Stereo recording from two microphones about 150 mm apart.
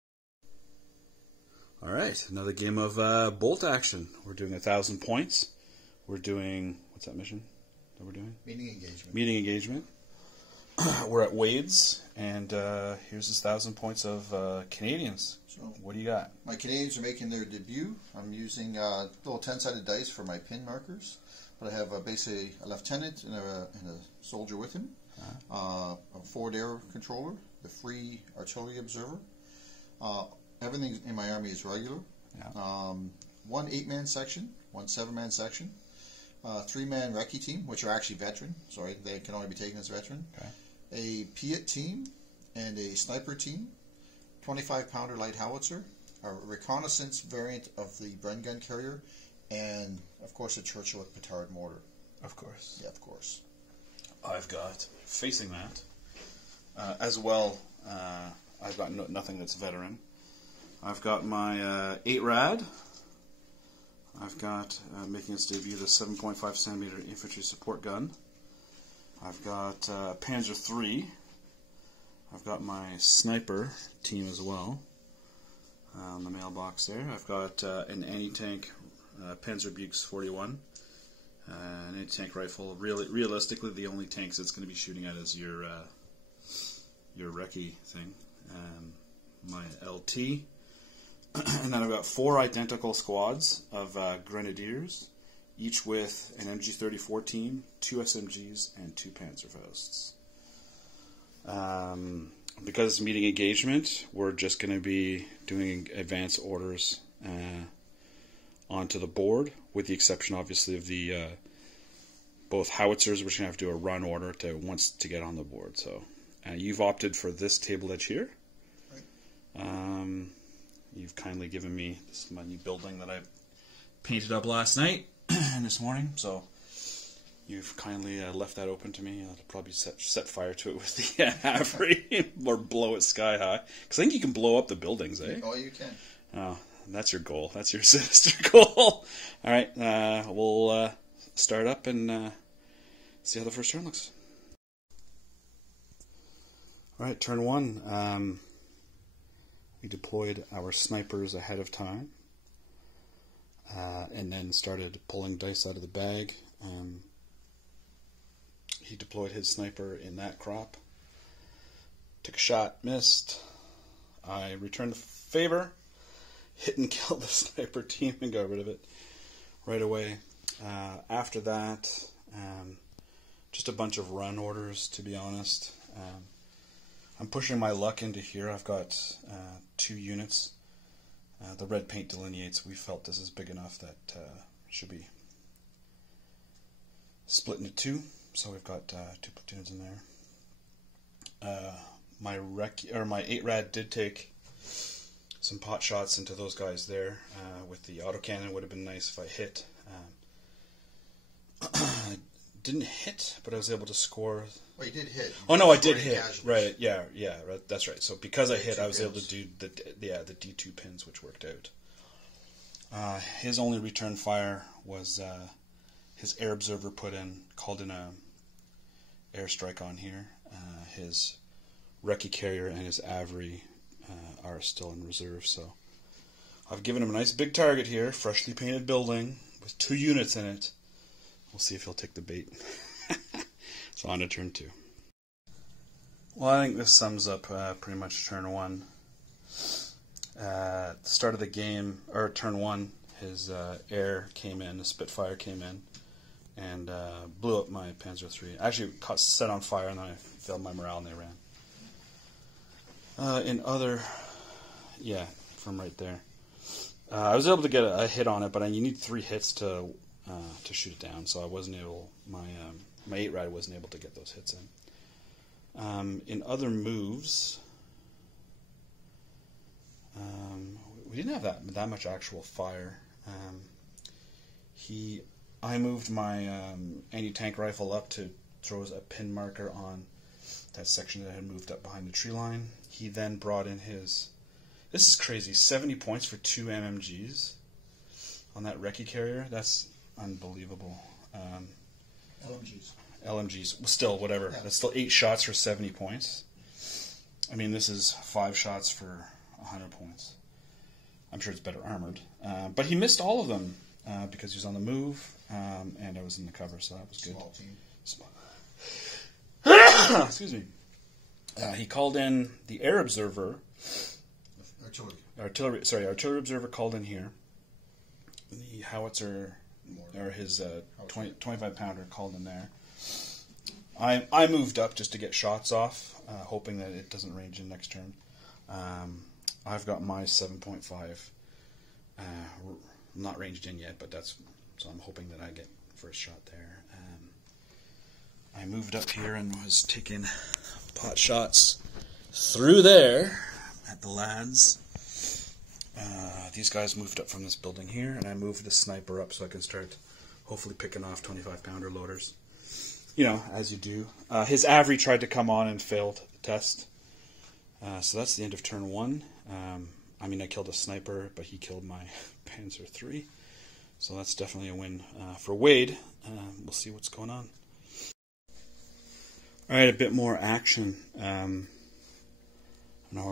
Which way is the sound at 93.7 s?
20° left (ahead or behind).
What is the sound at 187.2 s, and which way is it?
Speech, 15° right (ahead or behind).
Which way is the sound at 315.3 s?
Centre (ahead or behind).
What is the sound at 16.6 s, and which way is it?
Speech, 55° right (ahead or behind).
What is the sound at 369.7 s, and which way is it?
Speech, 10° left (ahead or behind).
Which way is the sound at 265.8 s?
5° left (ahead or behind).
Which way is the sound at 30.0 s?
35° right (ahead or behind).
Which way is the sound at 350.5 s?
20° right (ahead or behind).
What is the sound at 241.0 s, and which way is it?
Speech, 10° right (ahead or behind).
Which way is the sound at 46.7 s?
45° right (ahead or behind).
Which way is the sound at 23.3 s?
40° right (ahead or behind).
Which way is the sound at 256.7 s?
Centre (ahead or behind).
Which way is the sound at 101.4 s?
20° left (ahead or behind).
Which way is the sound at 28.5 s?
35° right (ahead or behind).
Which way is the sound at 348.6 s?
15° right (ahead or behind).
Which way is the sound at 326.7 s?
5° left (ahead or behind).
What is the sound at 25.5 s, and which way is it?
Speech, 40° right (ahead or behind).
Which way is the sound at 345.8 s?
5° right (ahead or behind).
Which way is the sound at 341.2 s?
10° left (ahead or behind).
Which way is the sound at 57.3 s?
20° left (ahead or behind).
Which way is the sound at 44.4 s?
50° right (ahead or behind).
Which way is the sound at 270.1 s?
10° left (ahead or behind).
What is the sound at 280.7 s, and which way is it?
Speech, centre (ahead or behind).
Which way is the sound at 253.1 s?
5° left (ahead or behind).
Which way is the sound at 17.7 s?
35° right (ahead or behind).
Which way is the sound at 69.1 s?
15° left (ahead or behind).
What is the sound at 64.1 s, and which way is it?
Speech, 15° left (ahead or behind).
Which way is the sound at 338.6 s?
Centre (ahead or behind).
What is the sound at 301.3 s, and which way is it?
Speech, centre (ahead or behind).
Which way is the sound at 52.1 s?
20° left (ahead or behind).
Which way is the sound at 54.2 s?
20° left (ahead or behind).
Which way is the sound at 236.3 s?
10° right (ahead or behind).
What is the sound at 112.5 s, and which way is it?
Speech, centre (ahead or behind).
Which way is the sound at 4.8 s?
Centre (ahead or behind).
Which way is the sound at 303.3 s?
Centre (ahead or behind).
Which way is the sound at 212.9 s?
Centre (ahead or behind).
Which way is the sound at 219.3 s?
5° right (ahead or behind).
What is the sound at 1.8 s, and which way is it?
Speech, 20° right (ahead or behind).